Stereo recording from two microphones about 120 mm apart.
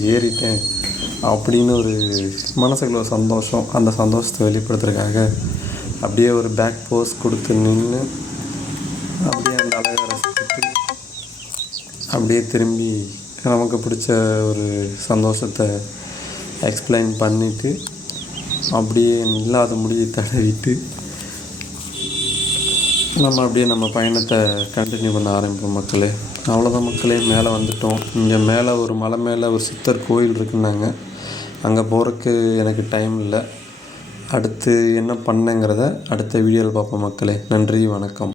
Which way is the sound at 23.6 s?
30° left (ahead or behind).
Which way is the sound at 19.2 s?
30° left (ahead or behind).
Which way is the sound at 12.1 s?
30° left (ahead or behind).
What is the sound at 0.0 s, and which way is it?
Speech, 25° left (ahead or behind).